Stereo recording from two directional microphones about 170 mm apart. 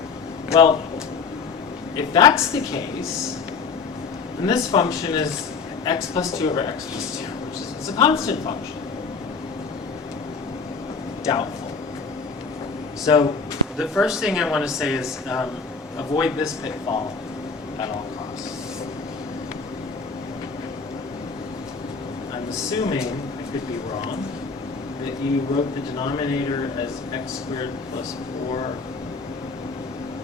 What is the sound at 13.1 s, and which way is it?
Speech, 30° left (ahead or behind).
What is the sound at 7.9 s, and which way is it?
Speech, 20° left (ahead or behind).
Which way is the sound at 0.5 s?
30° left (ahead or behind).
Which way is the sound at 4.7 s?
25° left (ahead or behind).